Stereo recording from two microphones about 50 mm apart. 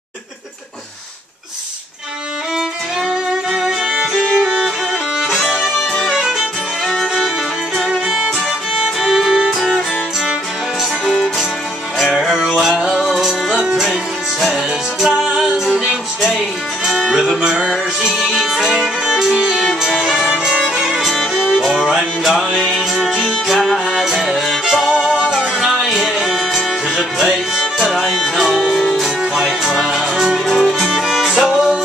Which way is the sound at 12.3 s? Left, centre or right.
Centre.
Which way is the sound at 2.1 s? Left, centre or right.
Centre.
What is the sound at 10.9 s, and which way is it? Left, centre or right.
Music, centre.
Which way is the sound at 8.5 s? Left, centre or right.
Centre.